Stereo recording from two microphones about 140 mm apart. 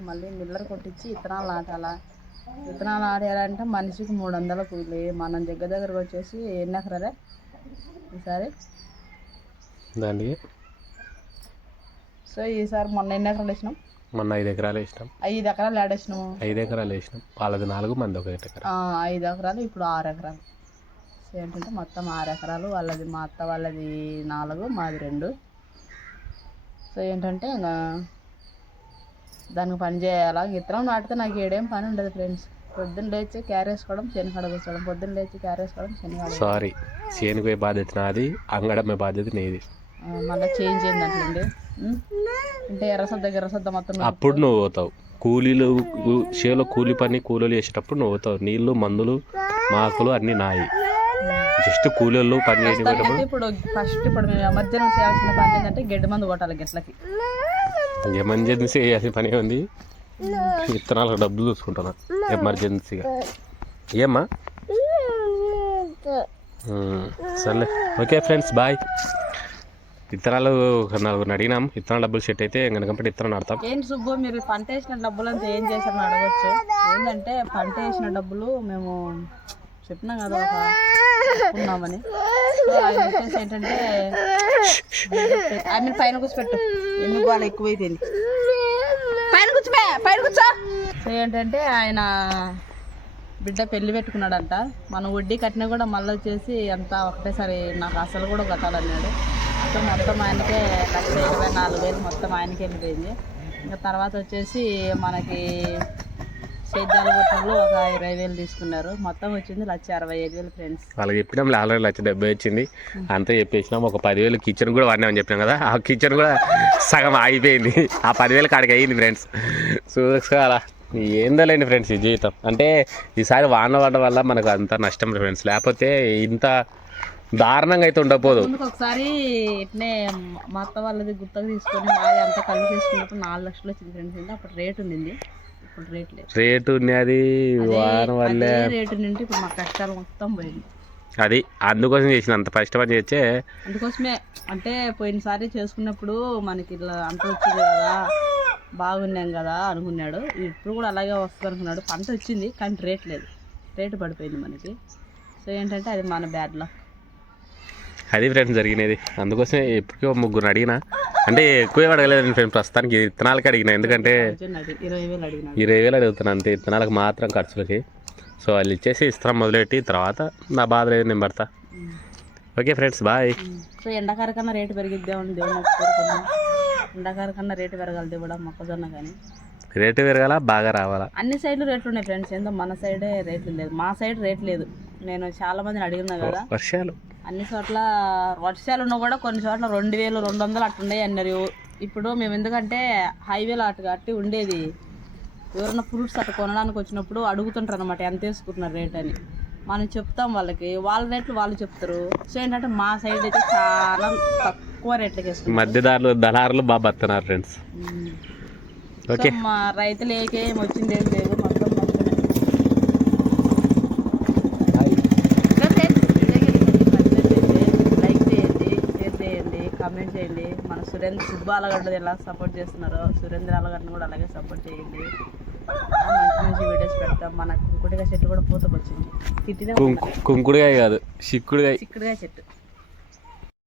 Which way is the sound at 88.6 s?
30° right (ahead or behind).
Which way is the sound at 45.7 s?
20° left (ahead or behind).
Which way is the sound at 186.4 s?
20° left (ahead or behind).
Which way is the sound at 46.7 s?
25° left (ahead or behind).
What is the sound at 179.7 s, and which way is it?
Speech, 15° left (ahead or behind).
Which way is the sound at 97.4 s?
35° left (ahead or behind).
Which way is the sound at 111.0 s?
20° left (ahead or behind).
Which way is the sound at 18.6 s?
Centre (ahead or behind).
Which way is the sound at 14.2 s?
15° left (ahead or behind).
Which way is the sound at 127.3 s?
25° left (ahead or behind).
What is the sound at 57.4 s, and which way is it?
Speech, 20° left (ahead or behind).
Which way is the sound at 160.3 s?
20° left (ahead or behind).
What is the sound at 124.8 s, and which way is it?
Speech, 5° left (ahead or behind).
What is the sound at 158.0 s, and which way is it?
Speech, 10° left (ahead or behind).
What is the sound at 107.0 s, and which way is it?
Chicken, 45° right (ahead or behind).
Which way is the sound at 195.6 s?
10° right (ahead or behind).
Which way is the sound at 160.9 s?
35° left (ahead or behind).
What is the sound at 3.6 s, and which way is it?
Speech, centre (ahead or behind).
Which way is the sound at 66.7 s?
15° left (ahead or behind).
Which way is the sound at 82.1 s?
30° right (ahead or behind).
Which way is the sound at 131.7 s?
45° left (ahead or behind).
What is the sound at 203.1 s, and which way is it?
Chicken, 40° left (ahead or behind).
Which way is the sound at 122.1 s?
40° left (ahead or behind).